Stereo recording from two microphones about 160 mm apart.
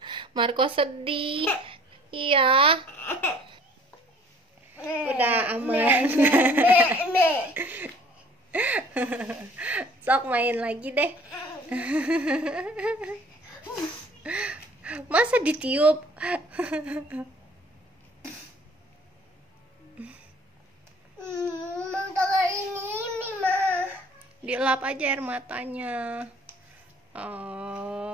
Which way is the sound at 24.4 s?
10° right (ahead or behind).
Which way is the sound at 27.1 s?
10° right (ahead or behind).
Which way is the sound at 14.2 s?
5° right (ahead or behind).